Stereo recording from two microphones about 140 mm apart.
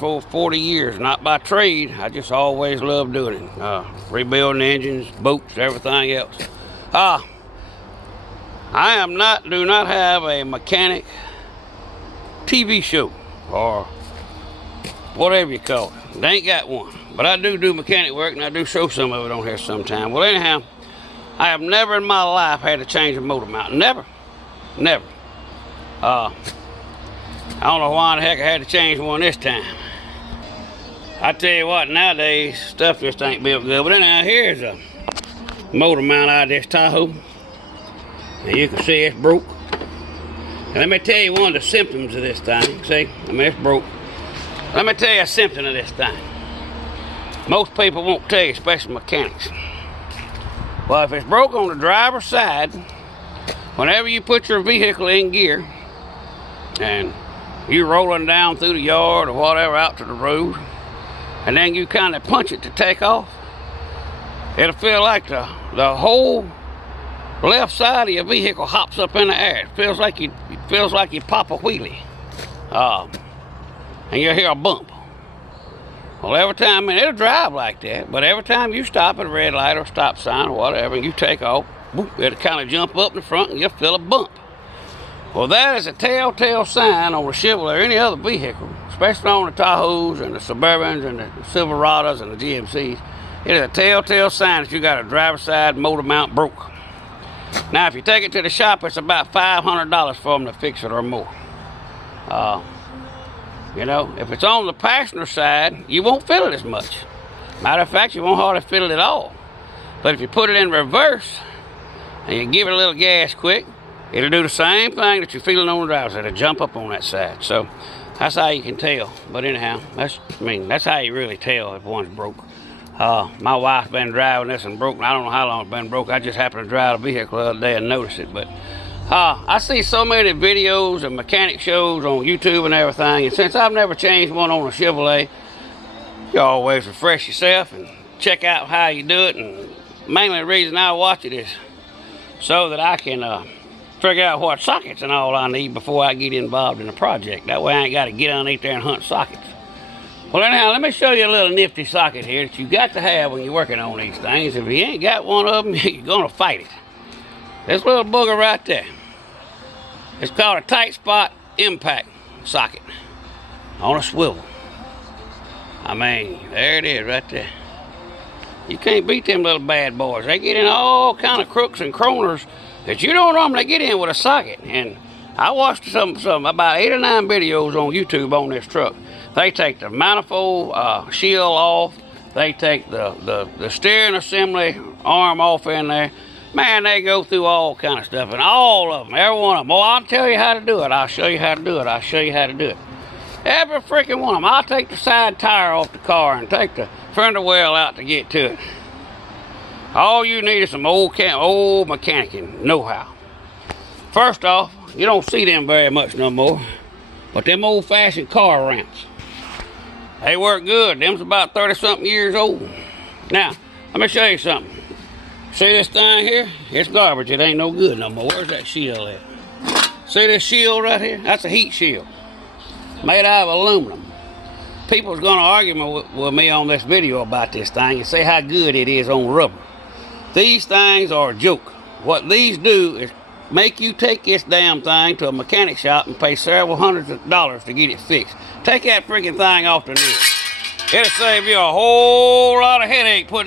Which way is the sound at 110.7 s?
10° right (ahead or behind).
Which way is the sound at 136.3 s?
5° right (ahead or behind).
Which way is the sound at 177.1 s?
Centre (ahead or behind).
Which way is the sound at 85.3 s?
5° right (ahead or behind).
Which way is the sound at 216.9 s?
25° right (ahead or behind).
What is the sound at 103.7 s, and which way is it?
Speech, 10° right (ahead or behind).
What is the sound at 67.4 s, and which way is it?
Speech, 10° right (ahead or behind).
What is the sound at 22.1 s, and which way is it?
A man's voice, 5° right (ahead or behind).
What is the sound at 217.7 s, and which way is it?
Speech, 45° right (ahead or behind).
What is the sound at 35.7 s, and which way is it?
Speech, 75° right (ahead or behind).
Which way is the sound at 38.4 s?
90° right.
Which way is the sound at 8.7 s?
5° right (ahead or behind).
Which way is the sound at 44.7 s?
Centre (ahead or behind).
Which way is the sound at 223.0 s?
25° right (ahead or behind).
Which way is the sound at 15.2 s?
15° right (ahead or behind).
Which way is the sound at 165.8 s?
10° right (ahead or behind).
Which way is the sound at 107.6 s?
15° right (ahead or behind).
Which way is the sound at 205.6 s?
35° right (ahead or behind).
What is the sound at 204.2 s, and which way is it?
Speech, 15° right (ahead or behind).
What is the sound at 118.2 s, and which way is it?
A man's voice, 5° right (ahead or behind).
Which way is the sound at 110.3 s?
10° right (ahead or behind).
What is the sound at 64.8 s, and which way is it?
Speech, 10° right (ahead or behind).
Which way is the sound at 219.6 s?
35° right (ahead or behind).